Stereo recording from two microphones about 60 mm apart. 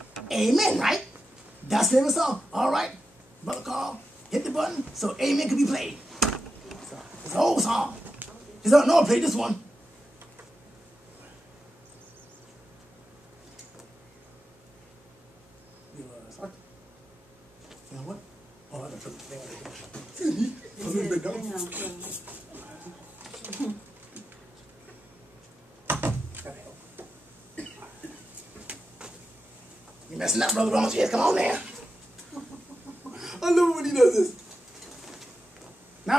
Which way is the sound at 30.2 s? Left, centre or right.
Centre.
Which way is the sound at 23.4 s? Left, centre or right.
Right.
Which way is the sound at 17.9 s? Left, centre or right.
Centre.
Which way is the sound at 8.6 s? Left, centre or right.
Centre.